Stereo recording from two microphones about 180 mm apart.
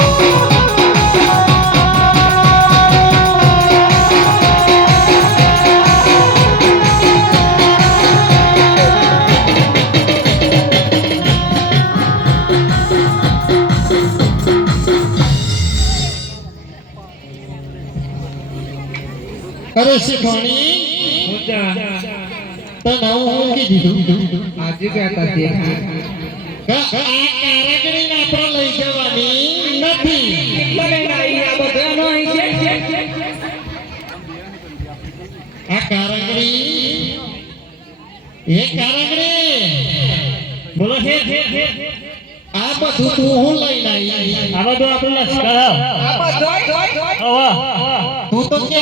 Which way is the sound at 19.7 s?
55° left (ahead or behind).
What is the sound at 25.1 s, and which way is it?
Speech, 50° left (ahead or behind).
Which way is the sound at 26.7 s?
45° left (ahead or behind).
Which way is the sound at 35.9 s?
40° left (ahead or behind).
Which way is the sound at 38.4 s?
45° left (ahead or behind).